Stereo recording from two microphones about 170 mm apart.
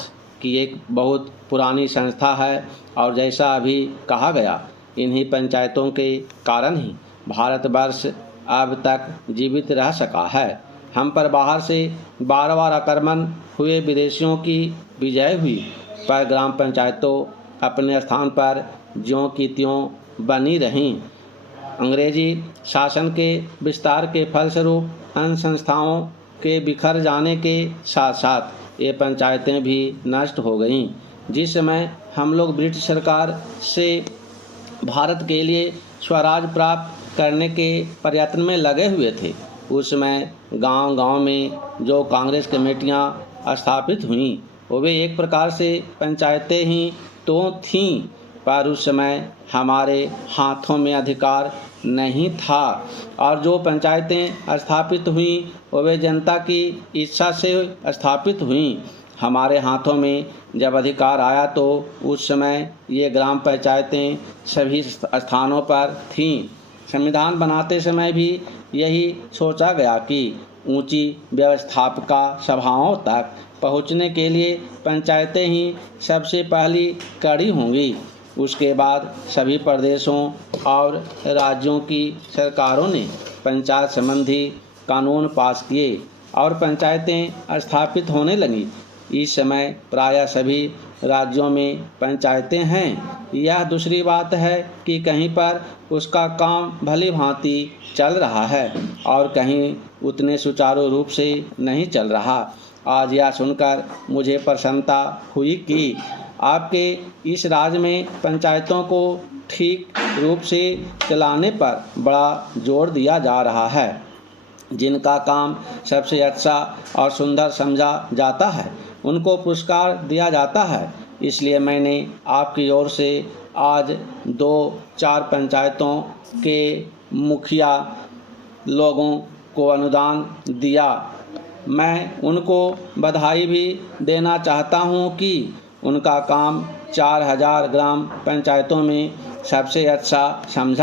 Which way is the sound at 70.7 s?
35° left (ahead or behind).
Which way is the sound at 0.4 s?
30° left (ahead or behind).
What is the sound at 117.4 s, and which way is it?
Speech, 35° left (ahead or behind).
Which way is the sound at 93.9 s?
35° left (ahead or behind).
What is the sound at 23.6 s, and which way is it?
Speech, 35° left (ahead or behind).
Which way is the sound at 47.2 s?
35° left (ahead or behind).